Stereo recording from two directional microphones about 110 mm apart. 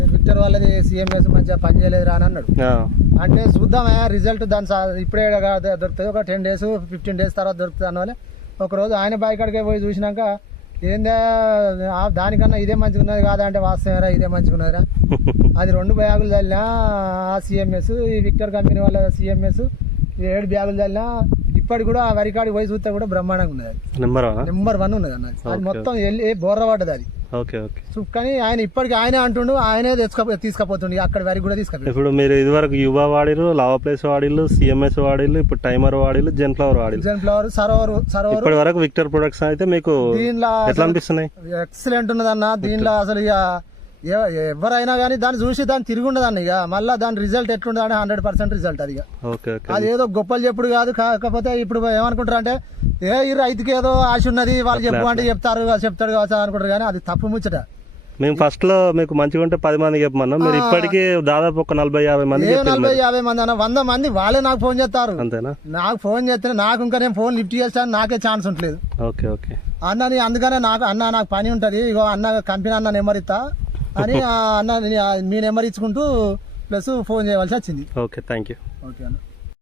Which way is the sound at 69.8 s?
35° right (ahead or behind).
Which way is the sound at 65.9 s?
35° right (ahead or behind).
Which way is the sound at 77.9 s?
15° left (ahead or behind).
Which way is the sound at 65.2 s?
15° right (ahead or behind).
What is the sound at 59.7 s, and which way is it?
A man's voice, 20° right (ahead or behind).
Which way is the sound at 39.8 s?
25° right (ahead or behind).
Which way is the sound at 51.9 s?
30° right (ahead or behind).